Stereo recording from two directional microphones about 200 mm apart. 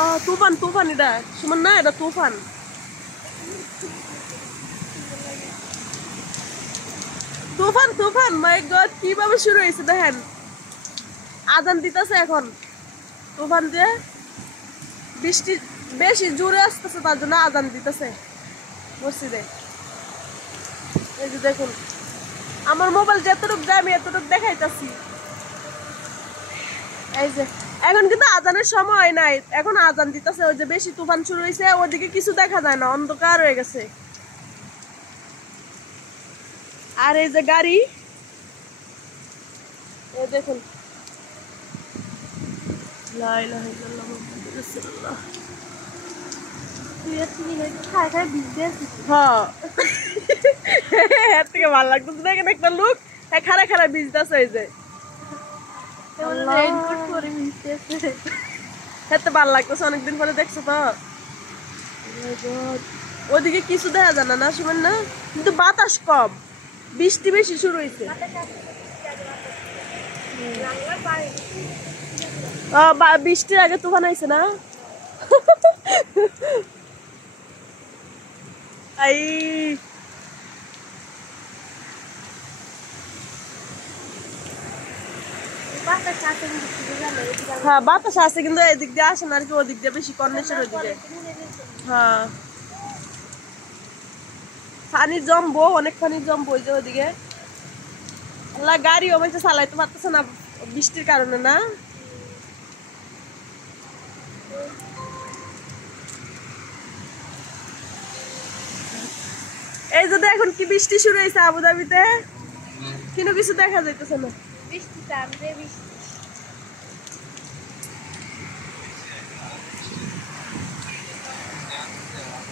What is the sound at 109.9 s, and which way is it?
Speech, 10° left (ahead or behind).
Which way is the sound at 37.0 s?
50° left (ahead or behind).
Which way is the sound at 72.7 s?
5° right (ahead or behind).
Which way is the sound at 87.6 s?
Centre (ahead or behind).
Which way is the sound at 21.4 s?
15° left (ahead or behind).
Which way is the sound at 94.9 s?
5° left (ahead or behind).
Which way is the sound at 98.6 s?
40° left (ahead or behind).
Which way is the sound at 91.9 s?
30° left (ahead or behind).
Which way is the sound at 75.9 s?
15° right (ahead or behind).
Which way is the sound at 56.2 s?
10° left (ahead or behind).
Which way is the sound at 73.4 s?
20° right (ahead or behind).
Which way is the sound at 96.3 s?
35° left (ahead or behind).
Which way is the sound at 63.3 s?
20° left (ahead or behind).